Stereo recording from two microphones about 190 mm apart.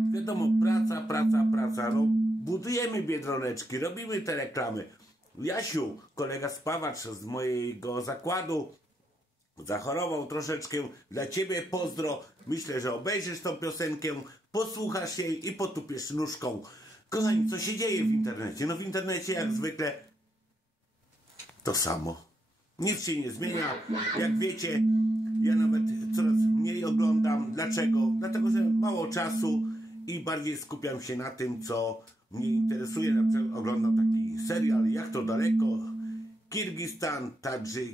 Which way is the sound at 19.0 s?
20° left (ahead or behind).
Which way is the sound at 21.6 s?
20° left (ahead or behind).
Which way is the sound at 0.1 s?
20° left (ahead or behind).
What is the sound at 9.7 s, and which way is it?
Speech, 15° left (ahead or behind).